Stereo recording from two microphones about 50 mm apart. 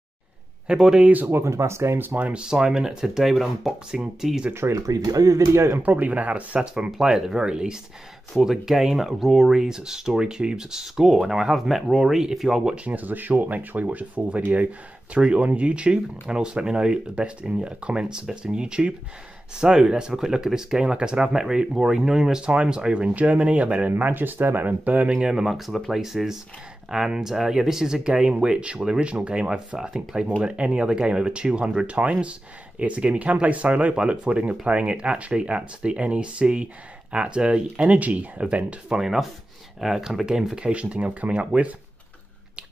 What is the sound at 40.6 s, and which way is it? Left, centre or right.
Speech, right.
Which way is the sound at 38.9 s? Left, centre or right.
Centre.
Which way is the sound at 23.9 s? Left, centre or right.
Right.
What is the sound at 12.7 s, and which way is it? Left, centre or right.
Speech, right.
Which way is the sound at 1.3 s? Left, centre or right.
Right.